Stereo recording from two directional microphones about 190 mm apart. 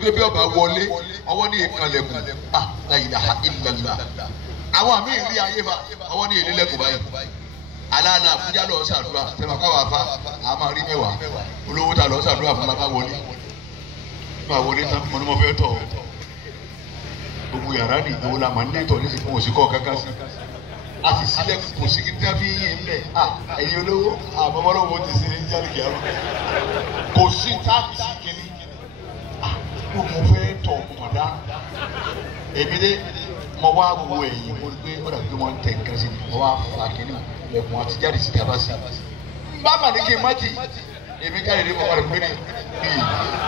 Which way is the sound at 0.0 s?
35° right (ahead or behind).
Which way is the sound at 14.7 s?
25° right (ahead or behind).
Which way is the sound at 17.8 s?
35° right (ahead or behind).